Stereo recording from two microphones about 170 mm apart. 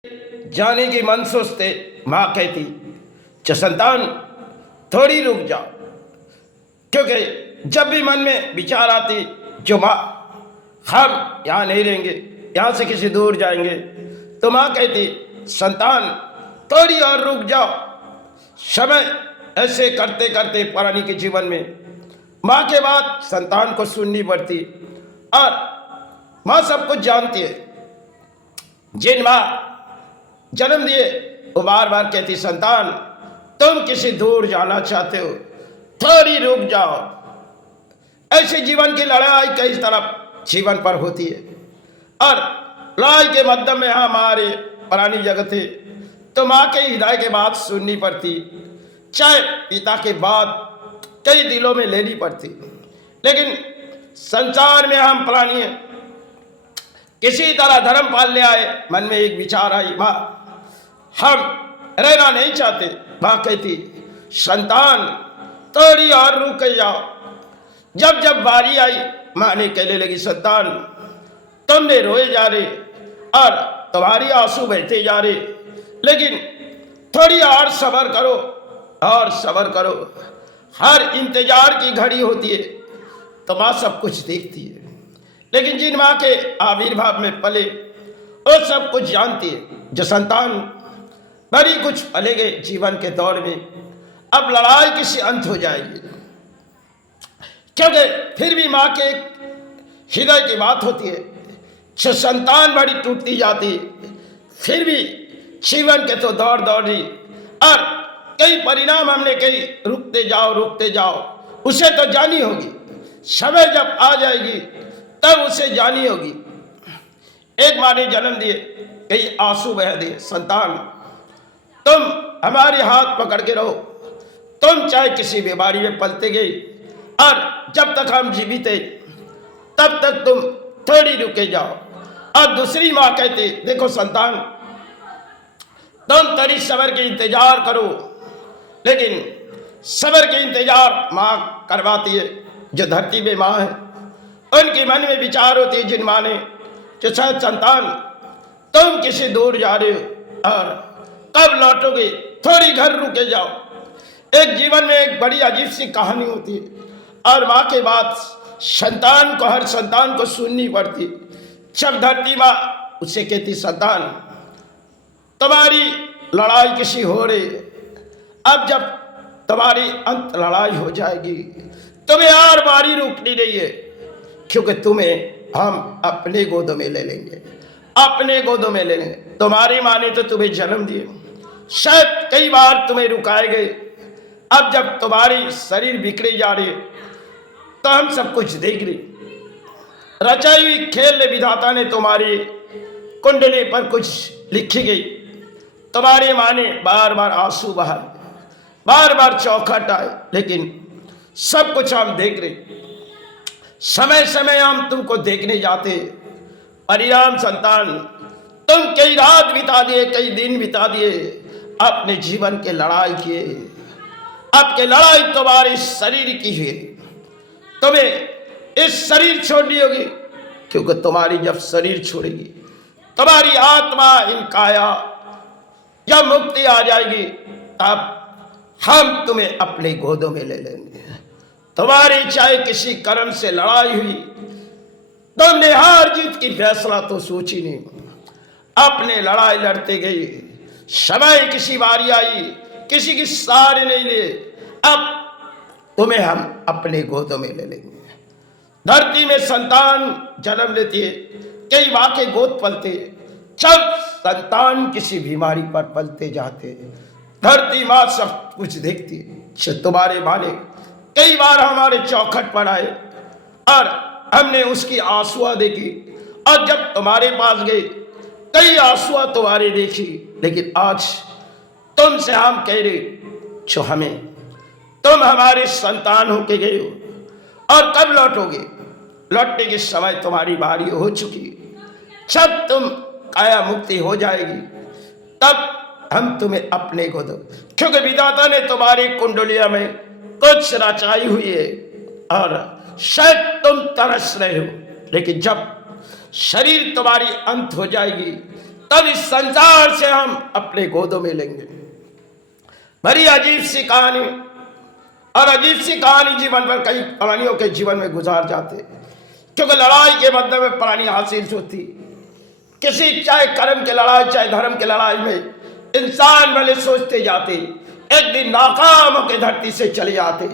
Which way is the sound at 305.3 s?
20° left (ahead or behind).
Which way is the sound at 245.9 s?
15° left (ahead or behind).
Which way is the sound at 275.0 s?
20° left (ahead or behind).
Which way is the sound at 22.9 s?
20° left (ahead or behind).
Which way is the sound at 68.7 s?
20° left (ahead or behind).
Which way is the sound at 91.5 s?
20° left (ahead or behind).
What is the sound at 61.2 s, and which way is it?
A man's voice, 25° left (ahead or behind).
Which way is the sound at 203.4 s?
20° left (ahead or behind).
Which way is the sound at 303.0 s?
20° left (ahead or behind).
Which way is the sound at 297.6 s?
20° left (ahead or behind).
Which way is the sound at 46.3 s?
20° left (ahead or behind).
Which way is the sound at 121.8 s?
20° left (ahead or behind).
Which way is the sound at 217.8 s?
20° left (ahead or behind).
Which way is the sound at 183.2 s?
20° left (ahead or behind).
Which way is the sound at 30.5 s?
20° left (ahead or behind).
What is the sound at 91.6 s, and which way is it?
A man's voice, 20° left (ahead or behind).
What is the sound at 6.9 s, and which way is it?
A man's voice, 15° left (ahead or behind).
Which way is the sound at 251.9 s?
20° left (ahead or behind).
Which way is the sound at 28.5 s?
20° left (ahead or behind).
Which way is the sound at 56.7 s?
20° left (ahead or behind).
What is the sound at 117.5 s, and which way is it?
A man's voice, 25° left (ahead or behind).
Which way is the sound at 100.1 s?
25° left (ahead or behind).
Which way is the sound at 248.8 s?
25° left (ahead or behind).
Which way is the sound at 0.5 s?
15° left (ahead or behind).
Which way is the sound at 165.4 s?
25° left (ahead or behind).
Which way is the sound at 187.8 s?
20° left (ahead or behind).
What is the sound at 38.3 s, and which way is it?
A man's voice, 20° left (ahead or behind).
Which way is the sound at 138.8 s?
20° left (ahead or behind).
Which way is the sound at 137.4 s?
25° left (ahead or behind).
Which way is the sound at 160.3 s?
25° left (ahead or behind).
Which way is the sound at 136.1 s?
25° left (ahead or behind).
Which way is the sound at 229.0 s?
20° left (ahead or behind).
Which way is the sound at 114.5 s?
25° left (ahead or behind).